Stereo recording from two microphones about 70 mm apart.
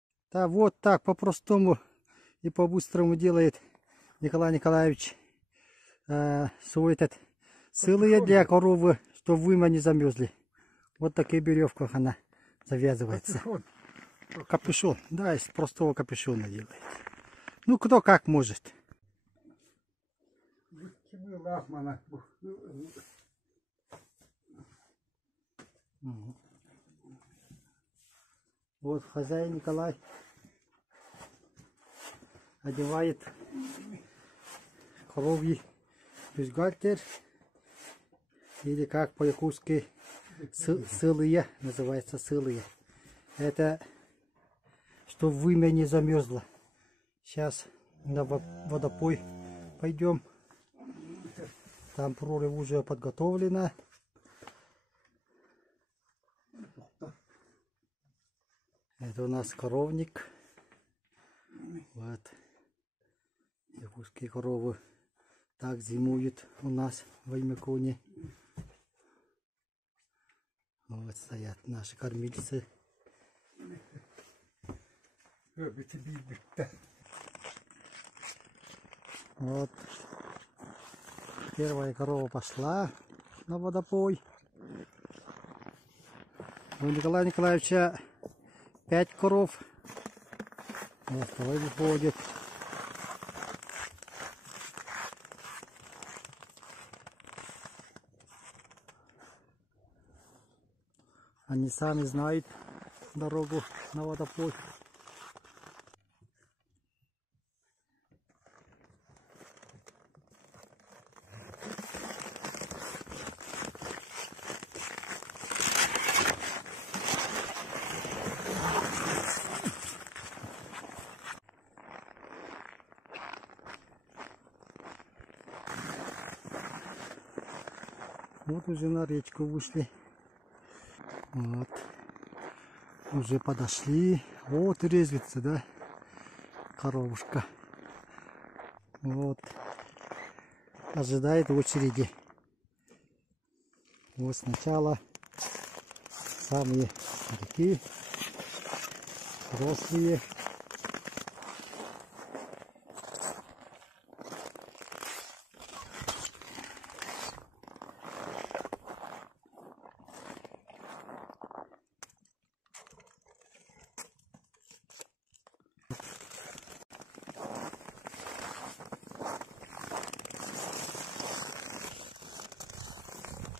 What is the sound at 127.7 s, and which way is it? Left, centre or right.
Firecracker, right.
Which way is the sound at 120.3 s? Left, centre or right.
Centre.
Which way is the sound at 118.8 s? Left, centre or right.
Right.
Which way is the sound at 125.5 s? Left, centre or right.
Right.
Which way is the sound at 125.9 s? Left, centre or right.
Right.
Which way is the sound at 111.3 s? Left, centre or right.
Right.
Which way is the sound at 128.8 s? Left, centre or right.
Right.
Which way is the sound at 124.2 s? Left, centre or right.
Right.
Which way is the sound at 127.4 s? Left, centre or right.
Right.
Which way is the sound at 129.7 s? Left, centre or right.
Centre.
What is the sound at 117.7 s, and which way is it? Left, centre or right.
Boat, right.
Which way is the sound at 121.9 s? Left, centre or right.
Right.